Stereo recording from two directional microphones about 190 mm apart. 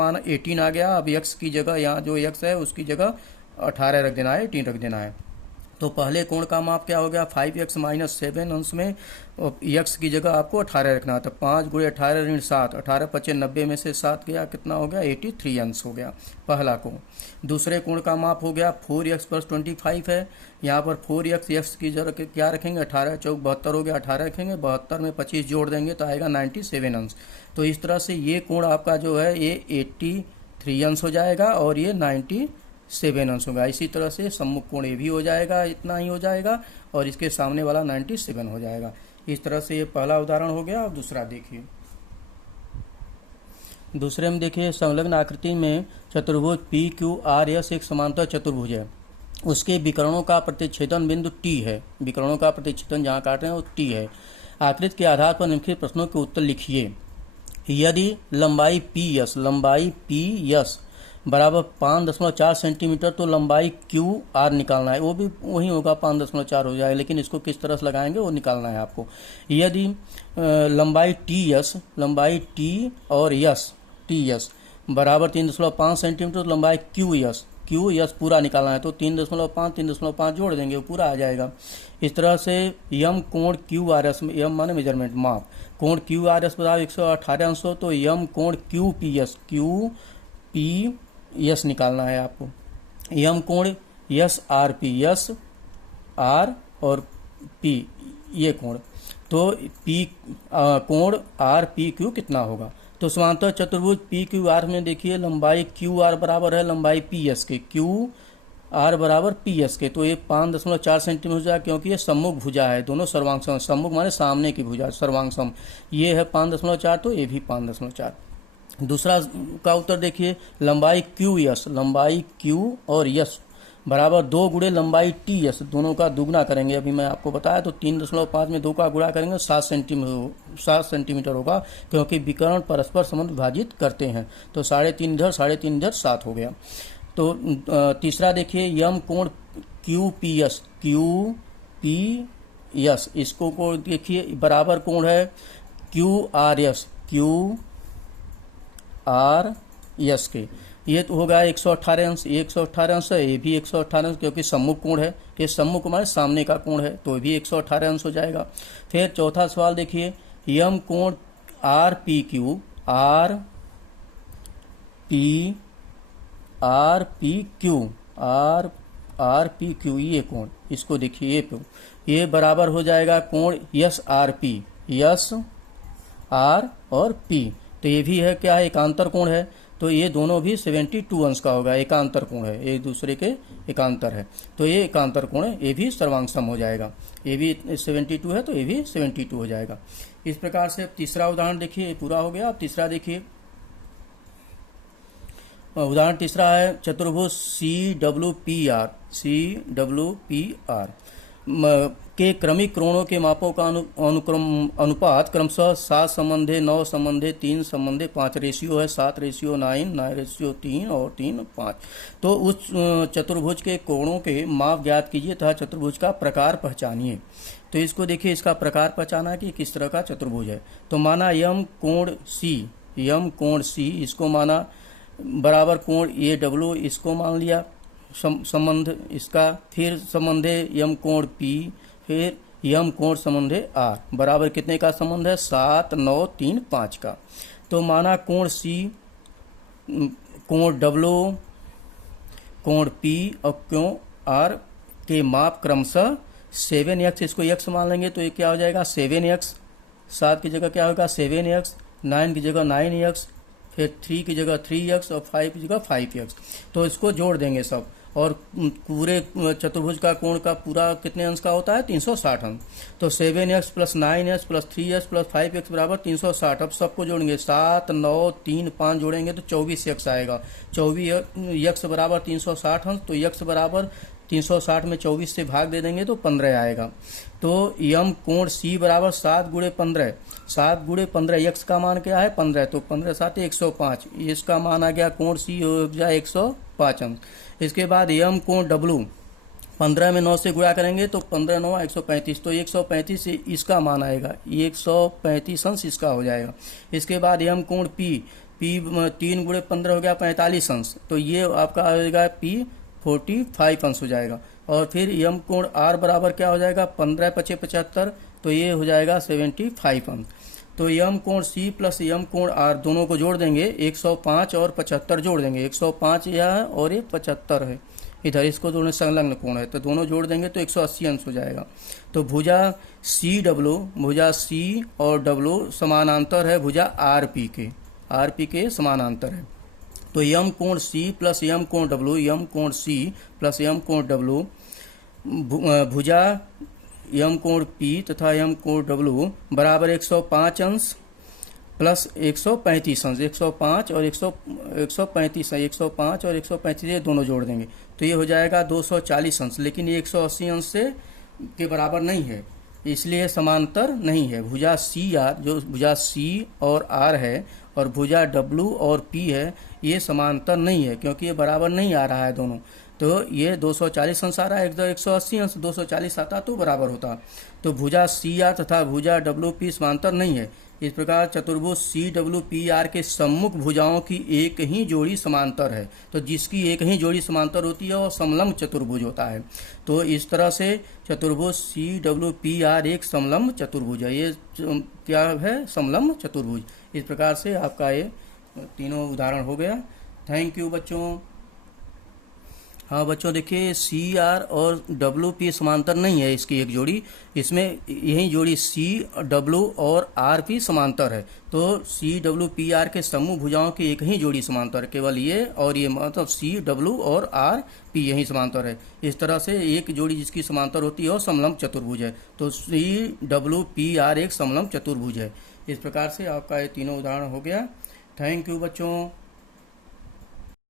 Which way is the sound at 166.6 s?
30° left (ahead or behind).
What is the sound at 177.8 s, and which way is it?
Speech, 40° left (ahead or behind).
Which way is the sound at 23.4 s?
55° left (ahead or behind).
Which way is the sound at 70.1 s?
30° left (ahead or behind).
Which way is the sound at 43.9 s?
30° left (ahead or behind).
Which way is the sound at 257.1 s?
45° left (ahead or behind).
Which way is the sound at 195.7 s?
35° left (ahead or behind).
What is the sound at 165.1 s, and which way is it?
Speech, 25° left (ahead or behind).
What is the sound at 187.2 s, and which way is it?
Speech, 40° left (ahead or behind).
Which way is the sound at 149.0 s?
30° left (ahead or behind).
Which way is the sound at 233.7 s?
40° left (ahead or behind).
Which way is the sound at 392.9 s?
55° left (ahead or behind).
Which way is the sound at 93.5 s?
35° left (ahead or behind).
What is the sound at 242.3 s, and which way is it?
Speech, 40° left (ahead or behind).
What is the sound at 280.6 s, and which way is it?
A man's voice, 45° left (ahead or behind).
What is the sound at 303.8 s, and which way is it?
Speech, 50° left (ahead or behind).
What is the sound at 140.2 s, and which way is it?
Speech, 30° left (ahead or behind).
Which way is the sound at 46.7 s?
30° left (ahead or behind).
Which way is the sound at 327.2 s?
55° left (ahead or behind).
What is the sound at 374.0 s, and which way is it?
Speech, 55° left (ahead or behind).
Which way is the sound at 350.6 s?
55° left (ahead or behind).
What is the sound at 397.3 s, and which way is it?
Speech, 55° left (ahead or behind).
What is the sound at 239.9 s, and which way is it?
Speech, 35° left (ahead or behind).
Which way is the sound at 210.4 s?
40° left (ahead or behind).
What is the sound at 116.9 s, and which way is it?
Speech, 30° left (ahead or behind).